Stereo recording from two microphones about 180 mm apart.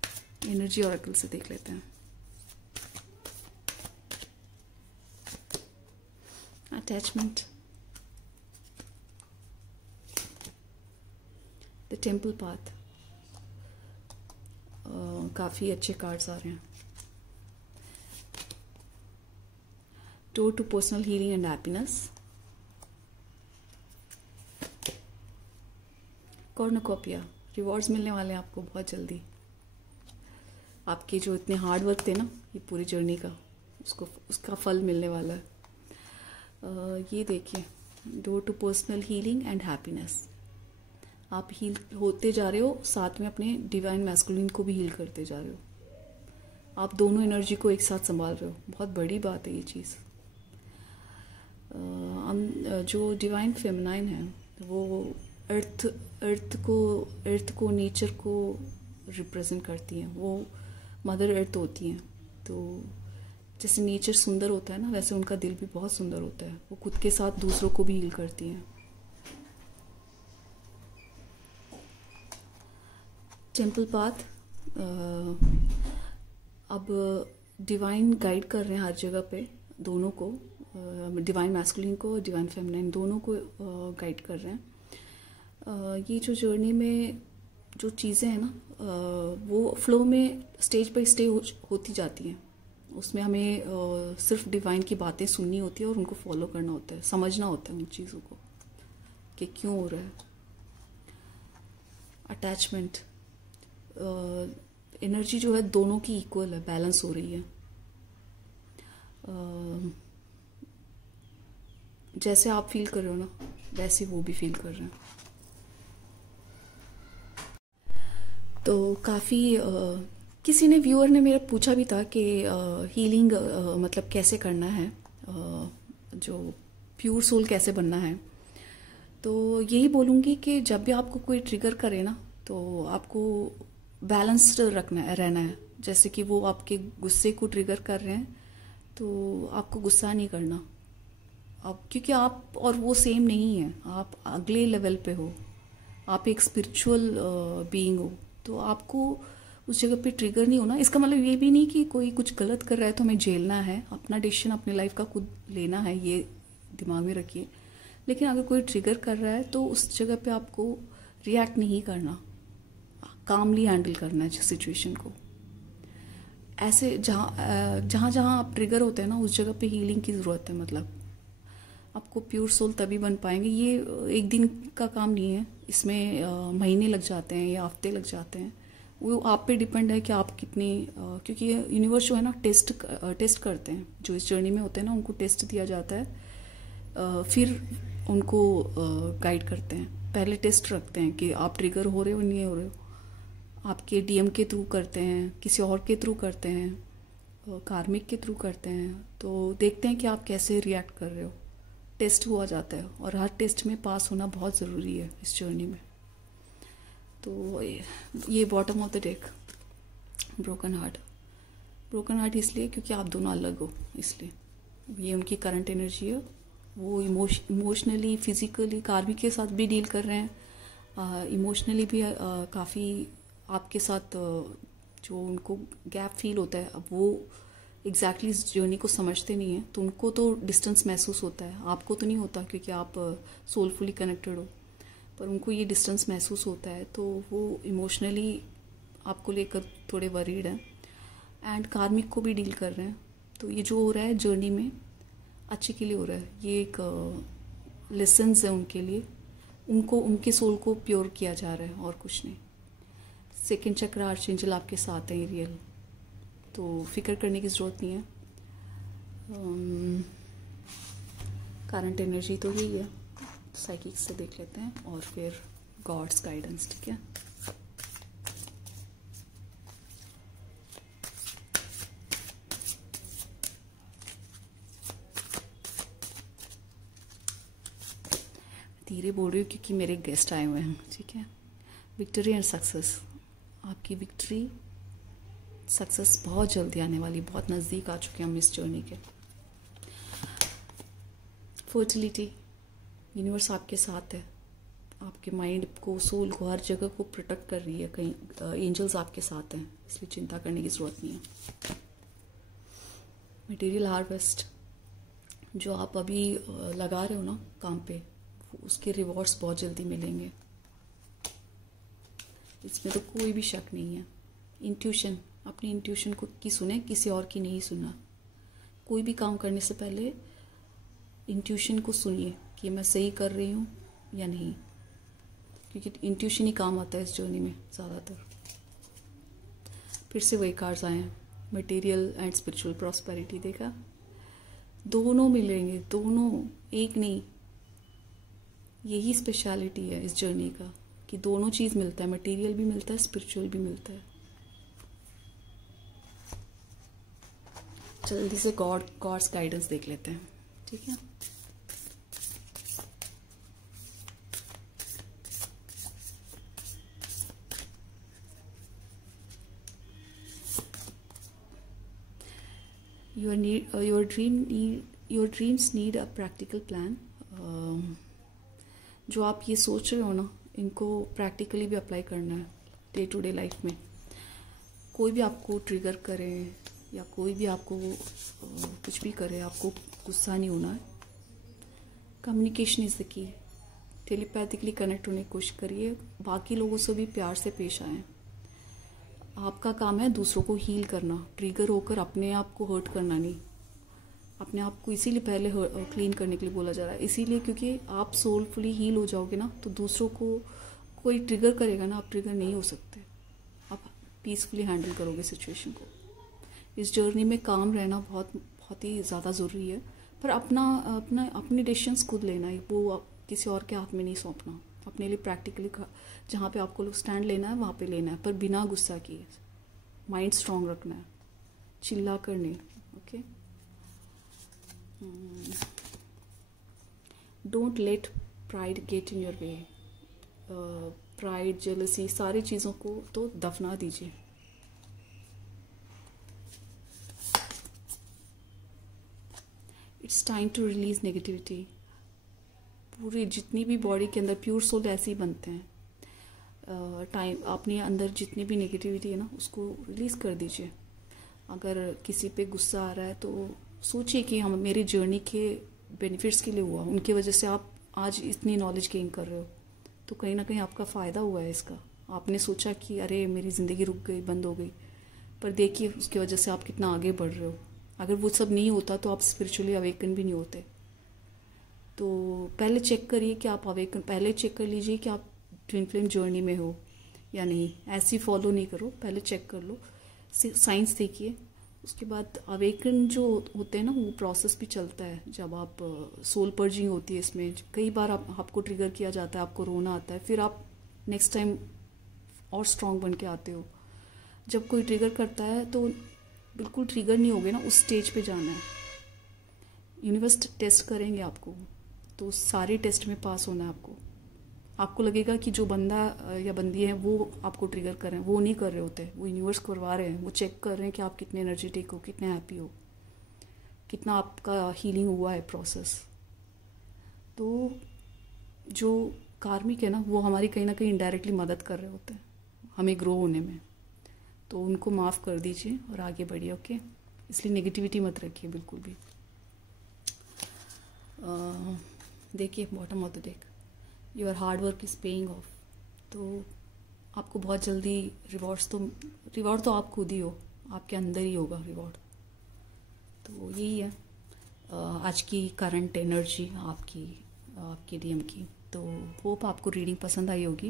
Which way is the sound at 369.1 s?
45° right (ahead or behind).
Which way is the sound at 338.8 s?
35° right (ahead or behind).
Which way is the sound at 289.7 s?
35° right (ahead or behind).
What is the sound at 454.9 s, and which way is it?
A woman's voice, 40° right (ahead or behind).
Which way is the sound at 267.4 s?
20° right (ahead or behind).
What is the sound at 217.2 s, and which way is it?
Speech, 40° right (ahead or behind).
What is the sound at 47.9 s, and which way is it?
A woman's voice, 40° right (ahead or behind).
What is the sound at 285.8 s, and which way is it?
A woman's voice, 45° right (ahead or behind).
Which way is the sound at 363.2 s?
40° right (ahead or behind).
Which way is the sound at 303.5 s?
35° right (ahead or behind).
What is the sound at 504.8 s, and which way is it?
A woman's voice, 45° right (ahead or behind).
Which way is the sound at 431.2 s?
35° right (ahead or behind).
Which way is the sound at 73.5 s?
35° right (ahead or behind).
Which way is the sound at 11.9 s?
40° right (ahead or behind).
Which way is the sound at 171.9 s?
45° right (ahead or behind).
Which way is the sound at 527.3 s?
40° right (ahead or behind).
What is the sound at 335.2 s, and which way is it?
A woman's voice, 35° right (ahead or behind).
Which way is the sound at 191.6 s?
40° right (ahead or behind).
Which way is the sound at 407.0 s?
40° right (ahead or behind).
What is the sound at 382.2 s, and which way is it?
Speech, 35° right (ahead or behind).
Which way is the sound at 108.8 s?
40° right (ahead or behind).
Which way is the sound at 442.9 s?
40° right (ahead or behind).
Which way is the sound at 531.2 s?
45° right (ahead or behind).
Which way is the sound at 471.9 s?
40° right (ahead or behind).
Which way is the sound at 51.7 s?
40° right (ahead or behind).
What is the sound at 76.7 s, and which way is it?
Speech, 40° right (ahead or behind).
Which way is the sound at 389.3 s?
40° right (ahead or behind).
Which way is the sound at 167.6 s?
45° right (ahead or behind).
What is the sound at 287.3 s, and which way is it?
Speech, 40° right (ahead or behind).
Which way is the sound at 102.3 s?
40° right (ahead or behind).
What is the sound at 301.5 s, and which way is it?
Shuffling cards, 40° right (ahead or behind).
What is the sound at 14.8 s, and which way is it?
Speech, 35° right (ahead or behind).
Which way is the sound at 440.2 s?
40° right (ahead or behind).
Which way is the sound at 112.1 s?
40° right (ahead or behind).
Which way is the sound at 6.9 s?
40° right (ahead or behind).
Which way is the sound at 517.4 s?
45° right (ahead or behind).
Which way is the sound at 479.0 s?
40° right (ahead or behind).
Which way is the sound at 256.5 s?
40° right (ahead or behind).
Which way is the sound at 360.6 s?
30° right (ahead or behind).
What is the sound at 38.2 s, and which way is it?
Speech, 45° right (ahead or behind).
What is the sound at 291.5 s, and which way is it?
Speech, 40° right (ahead or behind).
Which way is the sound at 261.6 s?
25° right (ahead or behind).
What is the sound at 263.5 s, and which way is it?
A woman's voice, 25° right (ahead or behind).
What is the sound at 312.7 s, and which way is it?
Speech, 35° right (ahead or behind).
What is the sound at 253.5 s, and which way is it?
A woman's voice, 40° right (ahead or behind).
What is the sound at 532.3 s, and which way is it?
A woman's voice, 40° right (ahead or behind).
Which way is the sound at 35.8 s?
35° right (ahead or behind).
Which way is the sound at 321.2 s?
35° right (ahead or behind).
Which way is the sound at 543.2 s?
35° right (ahead or behind).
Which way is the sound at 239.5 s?
45° right (ahead or behind).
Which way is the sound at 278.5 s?
50° right (ahead or behind).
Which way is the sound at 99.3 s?
40° right (ahead or behind).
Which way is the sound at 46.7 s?
40° right (ahead or behind).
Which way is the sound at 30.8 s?
40° right (ahead or behind).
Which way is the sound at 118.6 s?
45° right (ahead or behind).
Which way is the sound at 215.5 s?
35° right (ahead or behind).